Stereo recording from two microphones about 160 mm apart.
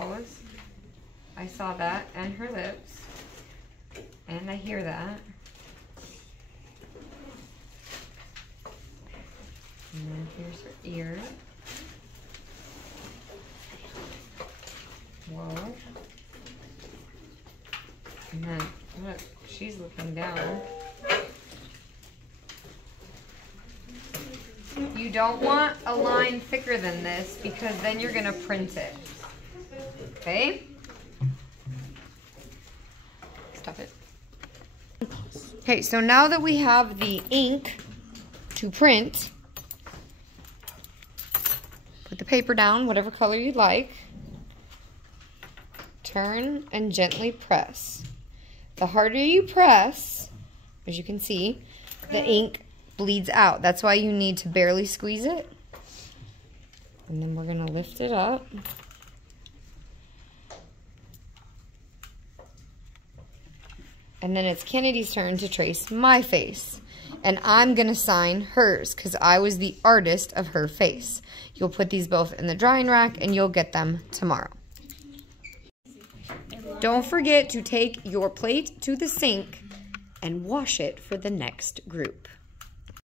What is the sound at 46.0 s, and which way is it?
Speech, 50° right (ahead or behind).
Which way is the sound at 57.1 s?
40° right (ahead or behind).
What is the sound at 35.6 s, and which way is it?
A woman's voice, 15° right (ahead or behind).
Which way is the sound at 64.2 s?
45° right (ahead or behind).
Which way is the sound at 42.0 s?
20° right (ahead or behind).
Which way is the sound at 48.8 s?
50° right (ahead or behind).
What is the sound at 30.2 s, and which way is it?
A woman's voice, 10° right (ahead or behind).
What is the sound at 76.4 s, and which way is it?
A woman's voice, 15° left (ahead or behind).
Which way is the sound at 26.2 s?
10° right (ahead or behind).